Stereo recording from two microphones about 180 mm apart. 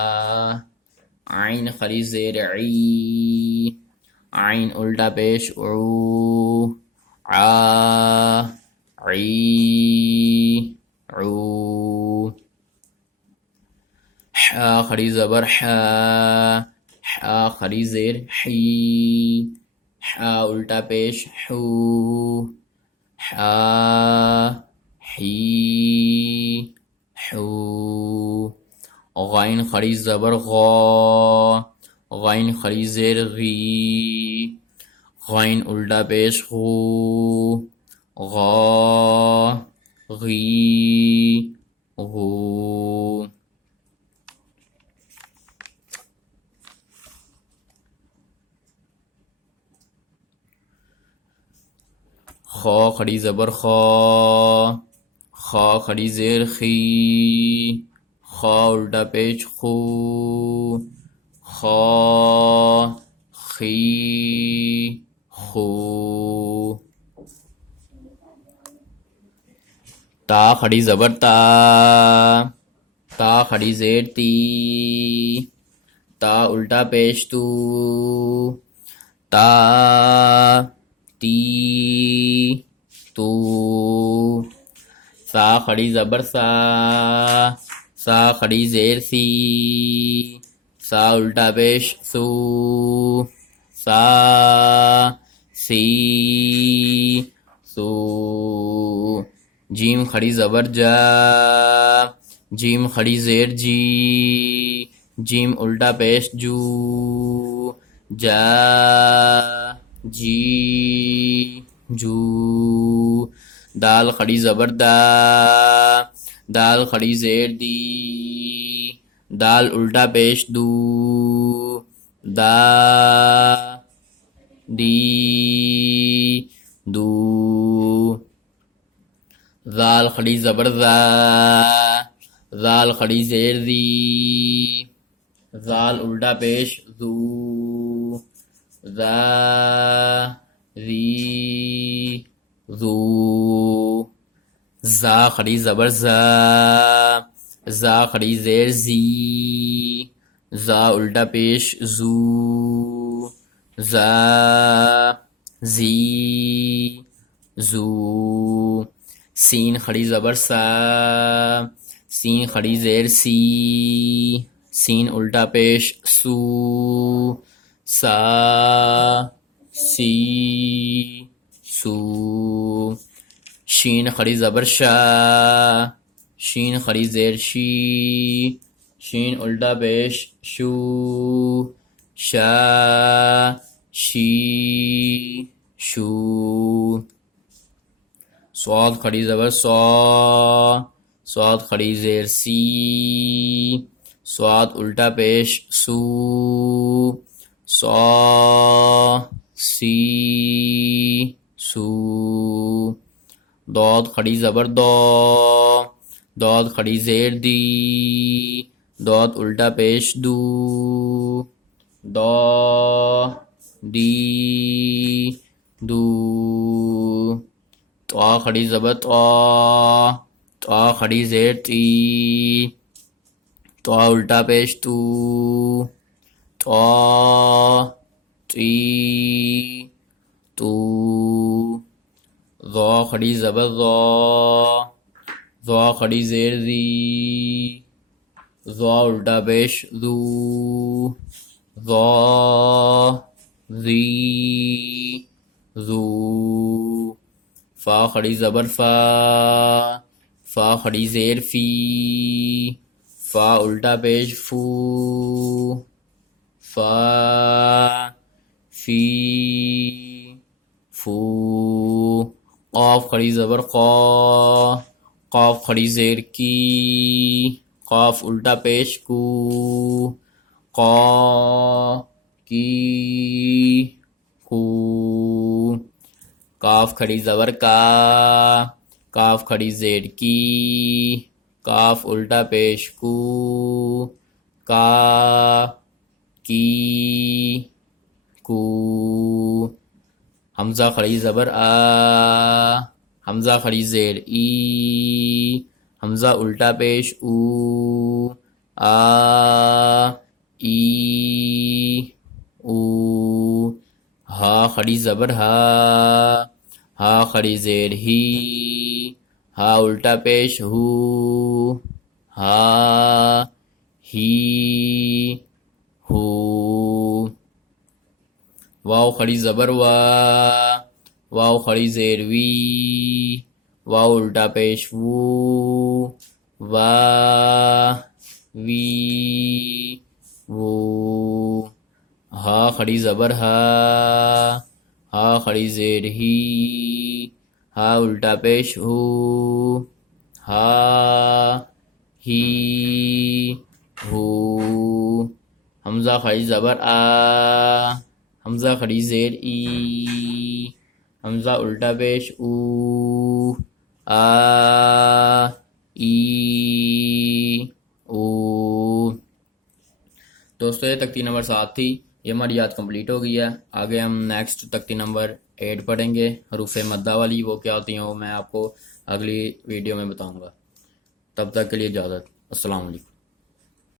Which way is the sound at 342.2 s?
55° left (ahead or behind).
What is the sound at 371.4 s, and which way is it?
Speech, 60° left (ahead or behind).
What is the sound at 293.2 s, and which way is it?
Speech, 55° left (ahead or behind).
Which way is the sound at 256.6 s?
55° left (ahead or behind).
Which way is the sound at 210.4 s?
55° left (ahead or behind).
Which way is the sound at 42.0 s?
60° left (ahead or behind).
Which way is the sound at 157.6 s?
50° left (ahead or behind).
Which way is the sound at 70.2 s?
40° left (ahead or behind).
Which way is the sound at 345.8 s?
45° left (ahead or behind).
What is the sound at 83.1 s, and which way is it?
Mantra, 45° left (ahead or behind).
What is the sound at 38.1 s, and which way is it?
Mantra, 60° left (ahead or behind).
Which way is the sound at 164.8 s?
55° left (ahead or behind).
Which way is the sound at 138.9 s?
50° left (ahead or behind).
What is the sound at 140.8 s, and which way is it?
Mantra, 45° left (ahead or behind).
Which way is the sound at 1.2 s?
60° left (ahead or behind).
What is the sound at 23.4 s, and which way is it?
Mantra, 60° left (ahead or behind).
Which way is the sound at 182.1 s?
55° left (ahead or behind).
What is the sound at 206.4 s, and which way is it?
Music, 50° left (ahead or behind).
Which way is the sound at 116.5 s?
55° left (ahead or behind).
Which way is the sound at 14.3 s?
60° left (ahead or behind).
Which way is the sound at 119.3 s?
55° left (ahead or behind).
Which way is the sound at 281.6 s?
55° left (ahead or behind).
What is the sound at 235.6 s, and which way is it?
Speech, 55° left (ahead or behind).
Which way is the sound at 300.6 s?
55° left (ahead or behind).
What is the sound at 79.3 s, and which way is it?
Speech, 60° left (ahead or behind).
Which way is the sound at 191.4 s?
50° left (ahead or behind).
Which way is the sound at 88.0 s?
55° left (ahead or behind).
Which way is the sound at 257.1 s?
55° left (ahead or behind).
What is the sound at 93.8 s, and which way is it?
Mantra, 50° left (ahead or behind).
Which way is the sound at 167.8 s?
45° left (ahead or behind).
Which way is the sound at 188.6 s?
55° left (ahead or behind).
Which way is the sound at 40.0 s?
60° left (ahead or behind).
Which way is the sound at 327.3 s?
55° left (ahead or behind).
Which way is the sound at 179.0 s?
40° left (ahead or behind).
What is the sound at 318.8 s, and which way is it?
Mantra, 55° left (ahead or behind).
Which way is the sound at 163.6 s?
55° left (ahead or behind).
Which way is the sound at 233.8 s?
55° left (ahead or behind).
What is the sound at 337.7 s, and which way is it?
Speech, 55° left (ahead or behind).